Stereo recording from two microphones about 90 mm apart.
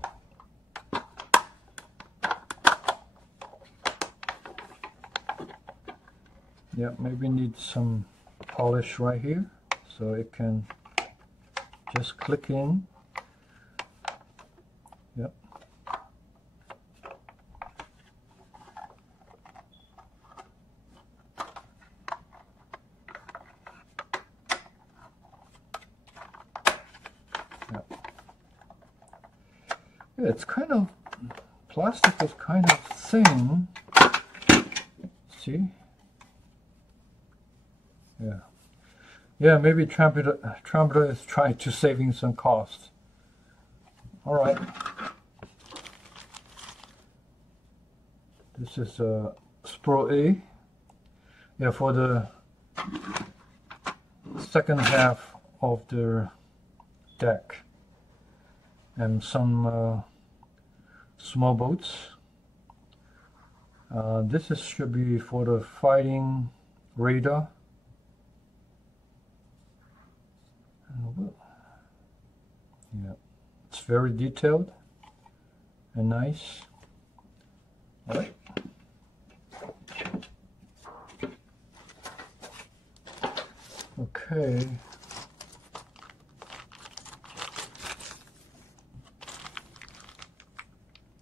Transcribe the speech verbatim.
Yeah, maybe need some polish right here so it can just click in. Yep. Yep. Yeah, it's kind of, plastic is kind of thin. See? Yeah. Yeah, maybe Trempeter, Trempeter is trying to saving some cost. All right. This is a uh, Spro A. Yeah, for the second half of the deck. And some uh, small boats. Uh, this is, should be for the fighting radar. Yeah, it's very detailed and nice. All right. Okay.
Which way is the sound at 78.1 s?
5° left (ahead or behind).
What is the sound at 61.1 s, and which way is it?
Speech, 5° right (ahead or behind).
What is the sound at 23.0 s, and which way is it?
Typewriter, 5° left (ahead or behind).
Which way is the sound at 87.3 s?
5° right (ahead or behind).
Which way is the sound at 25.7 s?
10° left (ahead or behind).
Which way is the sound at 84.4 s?
35° left (ahead or behind).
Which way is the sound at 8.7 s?
10° right (ahead or behind).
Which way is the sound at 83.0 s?
50° left (ahead or behind).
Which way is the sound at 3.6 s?
10° left (ahead or behind).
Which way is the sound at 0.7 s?
10° left (ahead or behind).